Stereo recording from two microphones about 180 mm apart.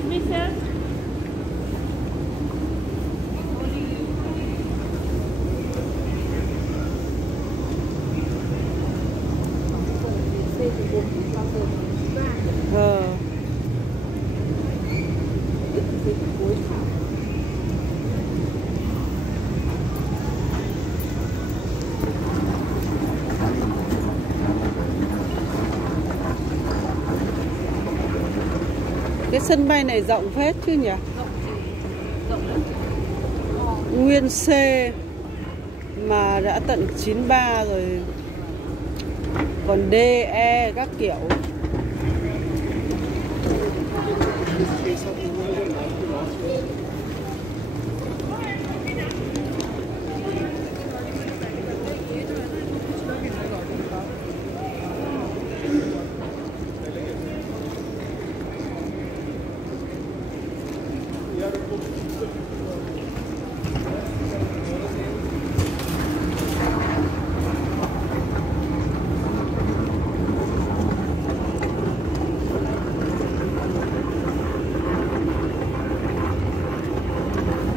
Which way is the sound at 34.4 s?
40° right (ahead or behind).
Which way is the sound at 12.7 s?
55° right (ahead or behind).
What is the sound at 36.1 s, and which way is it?
Speech, 40° right (ahead or behind).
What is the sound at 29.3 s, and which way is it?
Speech, 40° right (ahead or behind).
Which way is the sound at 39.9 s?
35° right (ahead or behind).